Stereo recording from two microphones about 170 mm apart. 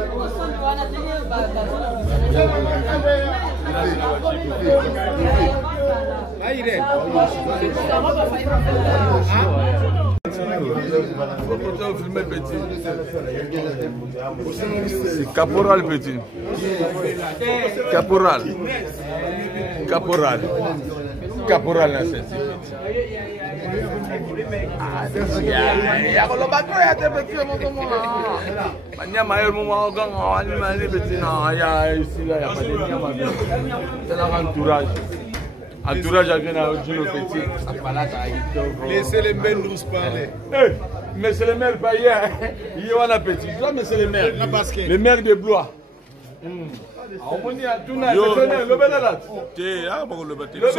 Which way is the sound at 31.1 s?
15° right (ahead or behind).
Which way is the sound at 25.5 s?
25° right (ahead or behind).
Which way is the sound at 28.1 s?
20° right (ahead or behind).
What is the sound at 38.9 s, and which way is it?
A man's voice, 65° right (ahead or behind).